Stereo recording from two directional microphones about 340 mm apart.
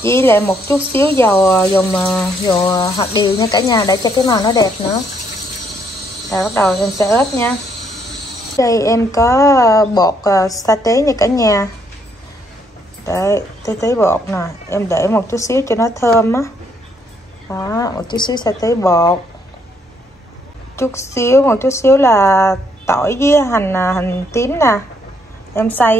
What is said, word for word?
Chỉ lại một chút xíu dầu dùng dầu hạt điều nha cả nhà, để cho cái màu nó đẹp nữa. Rồi bắt đầu em sẽ ướp nha. Đây em có bột sa tế nha cả nhà. Để tí tí bột nè, em để một chút xíu cho nó thơm á. Đó, một chút xíu sa tế bột. Chút xíu, một chút xíu là tỏi với hành hành tím nè. Em xay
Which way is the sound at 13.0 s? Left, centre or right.
Centre.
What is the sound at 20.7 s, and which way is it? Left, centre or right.
A woman's voice, centre.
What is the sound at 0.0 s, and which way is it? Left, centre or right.
Speech, centre.